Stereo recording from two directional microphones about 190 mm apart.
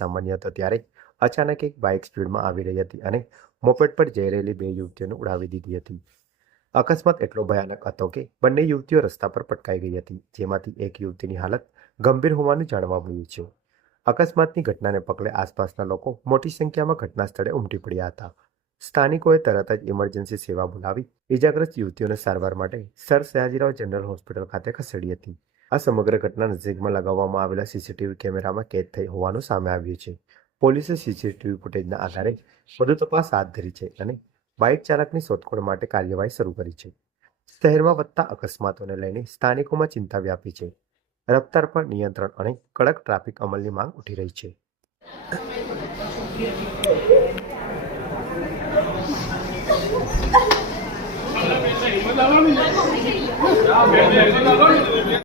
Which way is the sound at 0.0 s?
30° right (ahead or behind).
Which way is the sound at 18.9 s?
30° right (ahead or behind).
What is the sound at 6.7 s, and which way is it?
Speech, 40° right (ahead or behind).